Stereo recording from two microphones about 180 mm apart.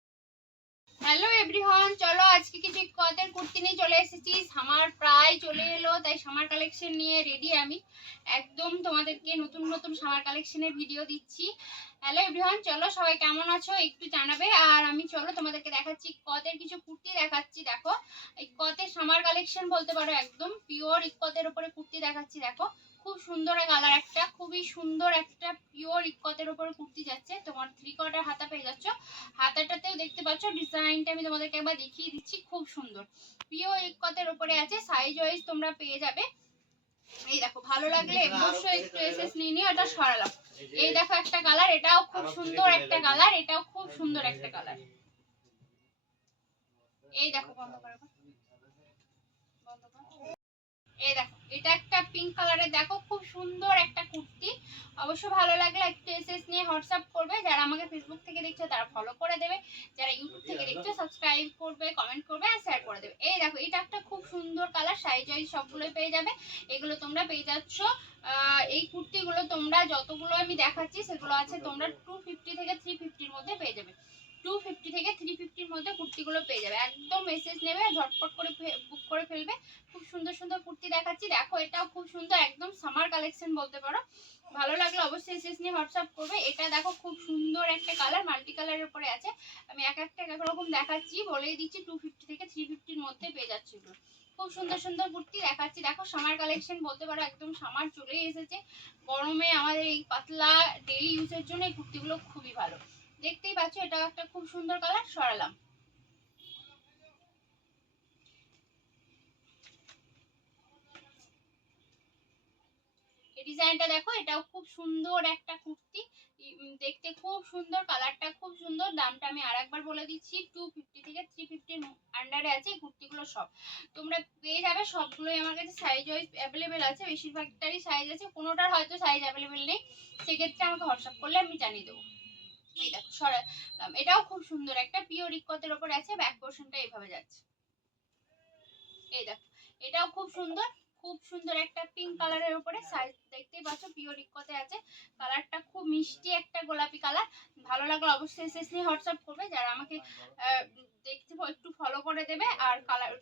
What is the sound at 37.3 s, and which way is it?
Speech, 25° left (ahead or behind).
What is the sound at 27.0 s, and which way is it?
Speech, 25° left (ahead or behind).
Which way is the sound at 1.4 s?
25° left (ahead or behind).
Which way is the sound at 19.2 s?
25° left (ahead or behind).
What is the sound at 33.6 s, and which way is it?
Speech, 25° left (ahead or behind).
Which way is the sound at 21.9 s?
25° left (ahead or behind).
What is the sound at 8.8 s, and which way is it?
A child's voice, 25° left (ahead or behind).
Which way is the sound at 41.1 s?
25° left (ahead or behind).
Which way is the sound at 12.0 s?
25° left (ahead or behind).